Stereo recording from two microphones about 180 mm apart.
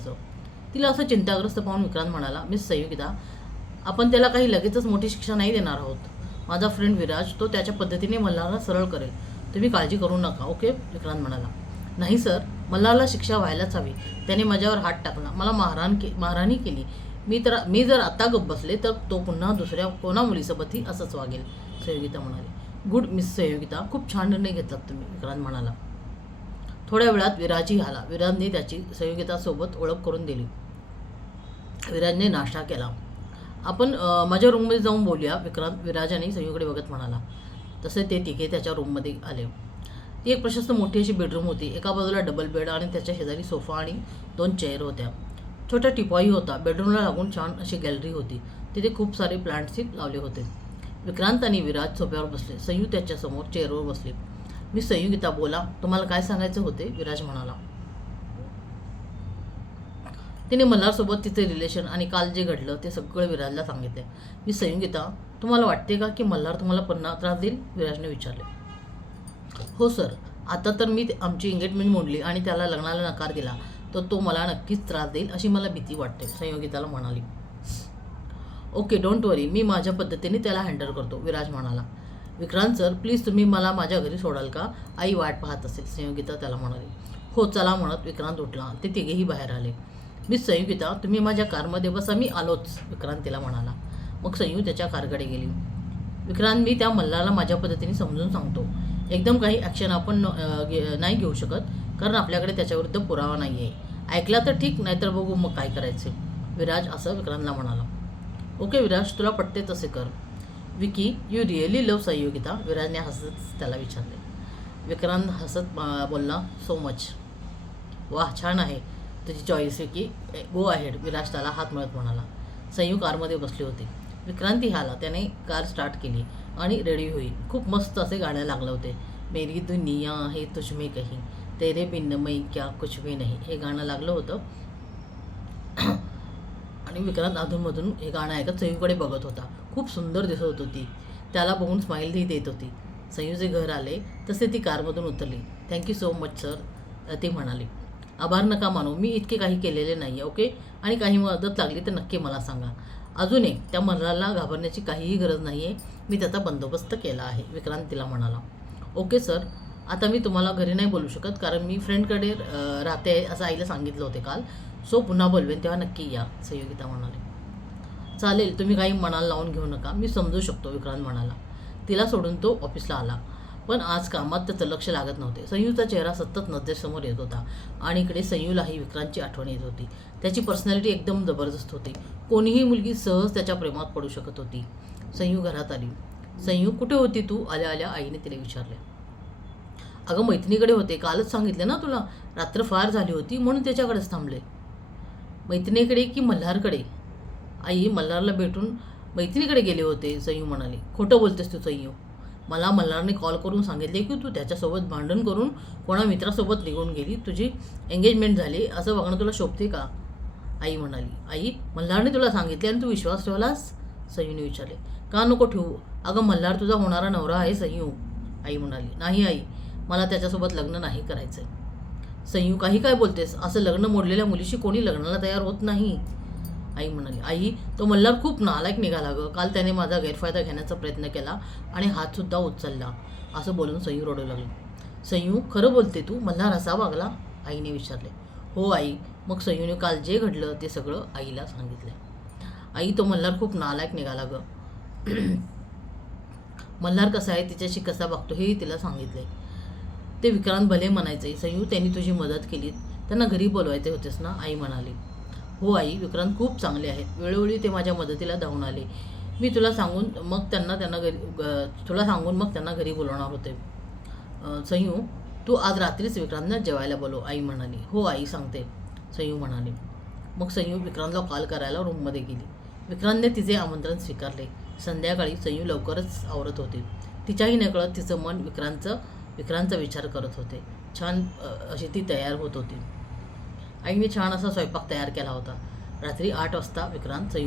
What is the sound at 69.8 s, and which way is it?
Speech, centre (ahead or behind).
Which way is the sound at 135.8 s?
5° left (ahead or behind).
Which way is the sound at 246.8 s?
Centre (ahead or behind).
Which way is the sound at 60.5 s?
5° left (ahead or behind).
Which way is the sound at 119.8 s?
5° left (ahead or behind).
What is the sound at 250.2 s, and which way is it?
A woman's voice, 5° left (ahead or behind).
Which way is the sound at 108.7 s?
5° left (ahead or behind).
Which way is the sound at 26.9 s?
Centre (ahead or behind).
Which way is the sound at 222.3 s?
Centre (ahead or behind).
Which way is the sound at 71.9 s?
5° left (ahead or behind).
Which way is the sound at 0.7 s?
5° left (ahead or behind).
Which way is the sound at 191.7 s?
Centre (ahead or behind).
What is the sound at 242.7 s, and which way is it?
A woman's voice, centre (ahead or behind).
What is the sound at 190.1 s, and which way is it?
Speech, centre (ahead or behind).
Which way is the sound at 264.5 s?
5° left (ahead or behind).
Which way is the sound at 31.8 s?
Centre (ahead or behind).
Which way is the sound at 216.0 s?
Centre (ahead or behind).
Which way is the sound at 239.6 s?
Centre (ahead or behind).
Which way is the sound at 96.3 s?
5° left (ahead or behind).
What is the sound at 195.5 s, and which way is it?
Speech, centre (ahead or behind).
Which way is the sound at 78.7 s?
Centre (ahead or behind).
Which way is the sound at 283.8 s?
Centre (ahead or behind).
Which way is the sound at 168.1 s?
5° left (ahead or behind).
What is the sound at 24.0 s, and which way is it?
A man's voice, 5° left (ahead or behind).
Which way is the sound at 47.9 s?
5° left (ahead or behind).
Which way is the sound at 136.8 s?
5° left (ahead or behind).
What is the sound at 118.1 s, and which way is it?
A woman's voice, 5° left (ahead or behind).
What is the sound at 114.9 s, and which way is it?
A woman's voice, centre (ahead or behind).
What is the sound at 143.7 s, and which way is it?
A woman's voice, centre (ahead or behind).